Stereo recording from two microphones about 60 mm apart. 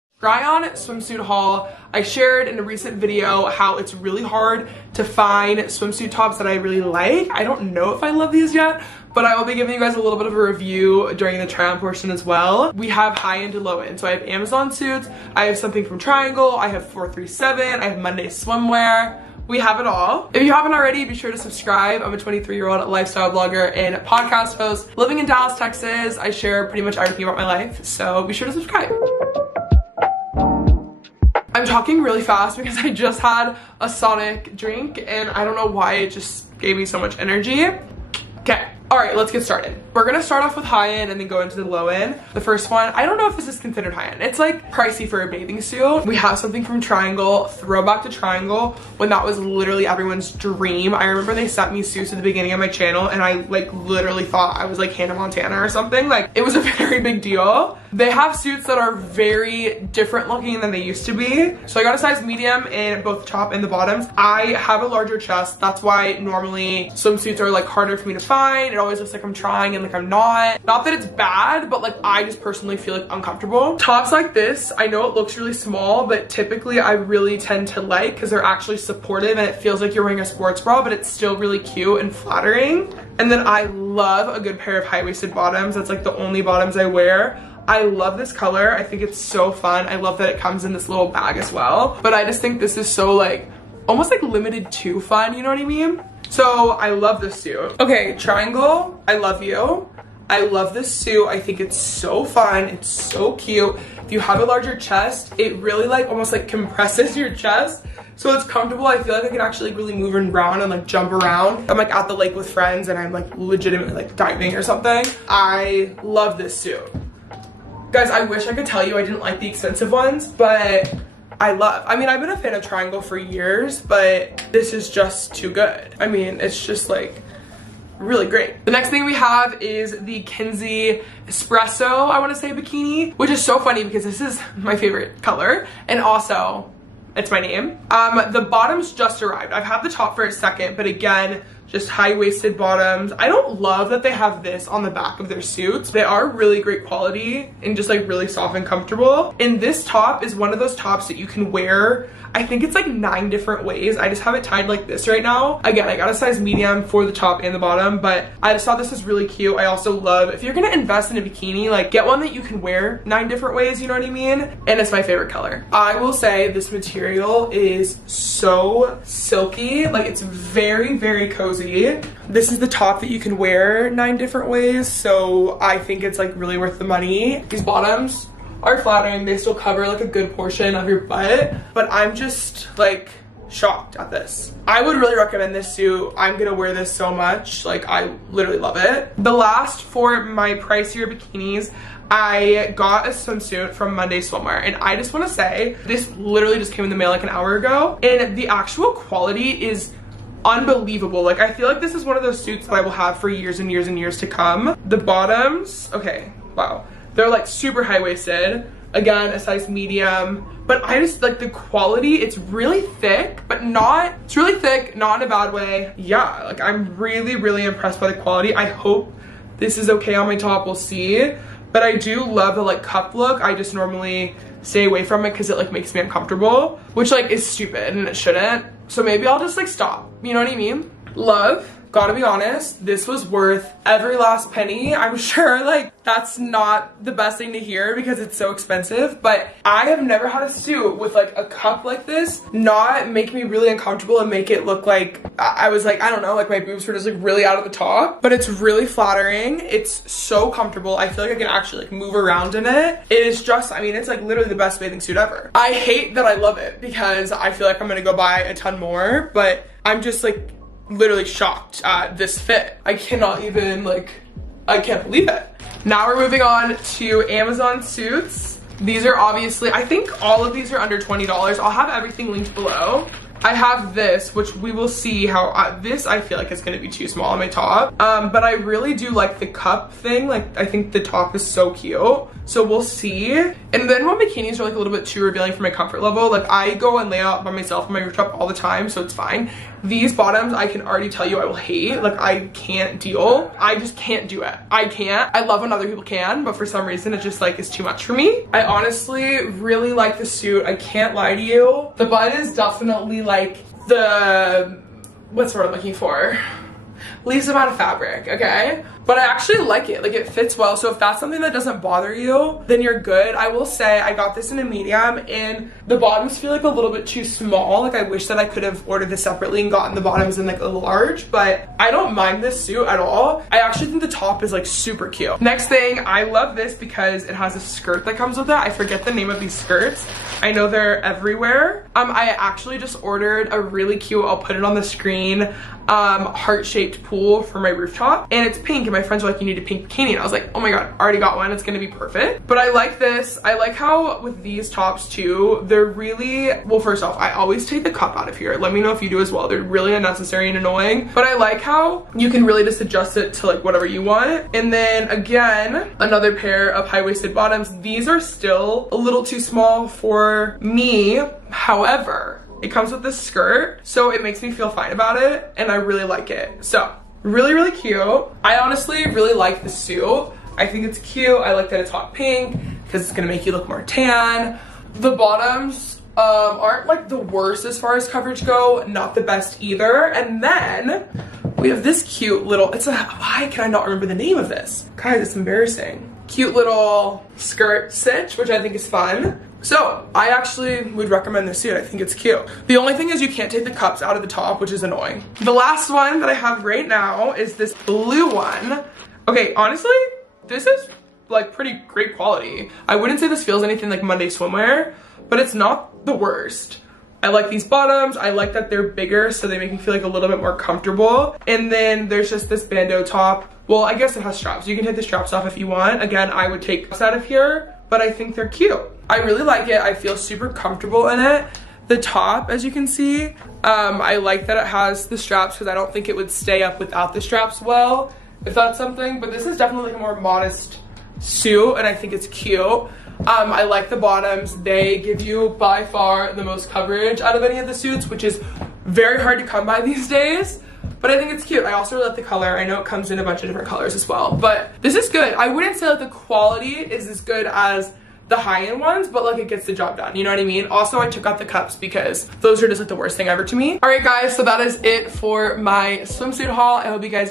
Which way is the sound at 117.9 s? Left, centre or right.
Left.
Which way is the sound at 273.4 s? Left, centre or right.
Centre.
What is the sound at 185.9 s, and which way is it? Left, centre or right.
Speech, centre.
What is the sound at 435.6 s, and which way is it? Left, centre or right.
Speech, left.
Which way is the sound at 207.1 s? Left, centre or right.
Centre.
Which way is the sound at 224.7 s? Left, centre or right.
Left.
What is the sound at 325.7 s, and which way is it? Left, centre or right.
Speech, centre.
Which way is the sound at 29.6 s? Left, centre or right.
Centre.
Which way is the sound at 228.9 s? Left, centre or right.
Left.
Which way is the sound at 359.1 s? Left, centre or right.
Left.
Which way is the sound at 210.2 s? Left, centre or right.
Left.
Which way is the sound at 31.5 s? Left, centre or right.
Centre.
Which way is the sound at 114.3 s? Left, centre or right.
Left.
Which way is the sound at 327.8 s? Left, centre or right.
Left.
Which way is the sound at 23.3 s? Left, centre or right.
Centre.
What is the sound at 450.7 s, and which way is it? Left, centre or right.
Speech, left.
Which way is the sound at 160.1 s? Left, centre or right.
Left.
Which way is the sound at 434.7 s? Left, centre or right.
Left.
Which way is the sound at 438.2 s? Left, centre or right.
Centre.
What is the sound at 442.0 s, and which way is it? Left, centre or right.
Speech, centre.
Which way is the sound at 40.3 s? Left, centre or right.
Centre.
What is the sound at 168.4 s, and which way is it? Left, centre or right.
Speech, centre.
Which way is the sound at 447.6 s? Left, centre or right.
Centre.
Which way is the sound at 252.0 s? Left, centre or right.
Centre.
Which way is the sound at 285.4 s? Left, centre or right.
Centre.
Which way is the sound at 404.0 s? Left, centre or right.
Centre.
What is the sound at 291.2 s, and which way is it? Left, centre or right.
Speech, left.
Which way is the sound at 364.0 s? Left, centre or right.
Centre.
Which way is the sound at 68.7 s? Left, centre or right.
Centre.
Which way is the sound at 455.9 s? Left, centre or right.
Left.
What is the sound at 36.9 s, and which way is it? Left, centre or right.
Speech, left.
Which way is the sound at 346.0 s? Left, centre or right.
Centre.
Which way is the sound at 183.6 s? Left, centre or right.
Centre.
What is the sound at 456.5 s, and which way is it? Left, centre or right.
A woman's voice, centre.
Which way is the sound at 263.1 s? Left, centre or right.
Left.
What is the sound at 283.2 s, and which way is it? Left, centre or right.
Speech, centre.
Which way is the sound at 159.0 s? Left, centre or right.
Left.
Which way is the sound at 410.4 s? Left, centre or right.
Centre.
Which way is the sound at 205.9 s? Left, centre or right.
Centre.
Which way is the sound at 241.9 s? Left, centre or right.
Centre.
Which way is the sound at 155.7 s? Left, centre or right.
Left.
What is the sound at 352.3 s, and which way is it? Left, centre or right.
Speech, left.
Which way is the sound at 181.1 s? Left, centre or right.
Centre.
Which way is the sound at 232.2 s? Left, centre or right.
Centre.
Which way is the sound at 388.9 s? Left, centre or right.
Centre.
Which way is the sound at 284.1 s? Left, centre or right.
Left.